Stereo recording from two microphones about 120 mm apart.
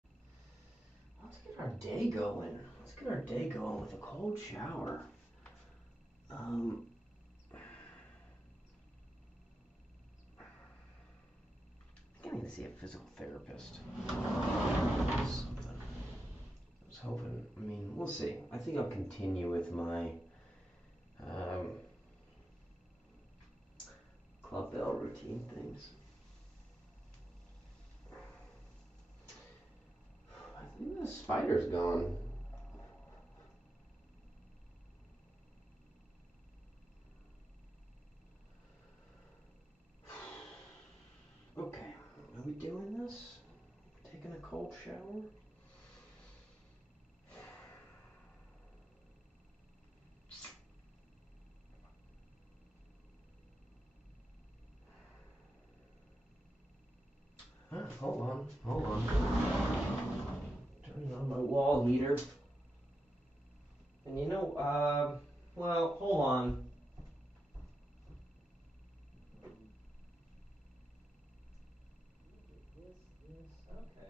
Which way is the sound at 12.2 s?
10° left (ahead or behind).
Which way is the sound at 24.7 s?
10° left (ahead or behind).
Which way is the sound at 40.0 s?
15° left (ahead or behind).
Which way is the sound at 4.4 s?
25° left (ahead or behind).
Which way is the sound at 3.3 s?
5° left (ahead or behind).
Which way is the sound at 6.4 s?
5° left (ahead or behind).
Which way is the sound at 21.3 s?
10° left (ahead or behind).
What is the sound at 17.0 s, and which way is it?
Speech, 10° left (ahead or behind).